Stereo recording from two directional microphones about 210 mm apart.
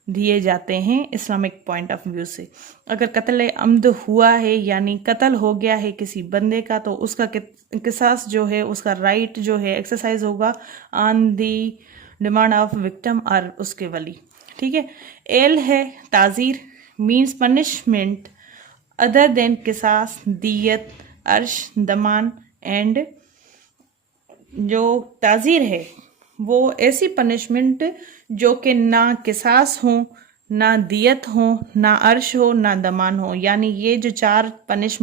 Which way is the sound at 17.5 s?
40° right (ahead or behind).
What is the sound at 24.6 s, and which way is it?
Speech, 35° right (ahead or behind).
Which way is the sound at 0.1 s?
40° right (ahead or behind).